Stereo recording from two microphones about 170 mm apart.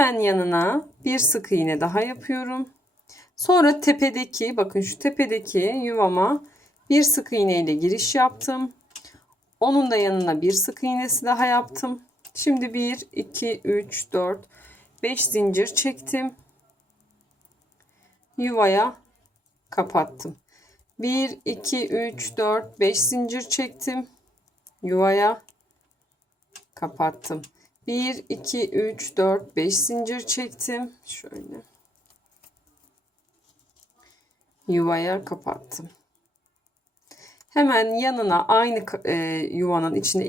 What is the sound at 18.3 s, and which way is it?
Speech, 15° left (ahead or behind).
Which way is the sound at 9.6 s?
25° left (ahead or behind).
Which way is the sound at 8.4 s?
20° left (ahead or behind).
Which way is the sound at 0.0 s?
15° left (ahead or behind).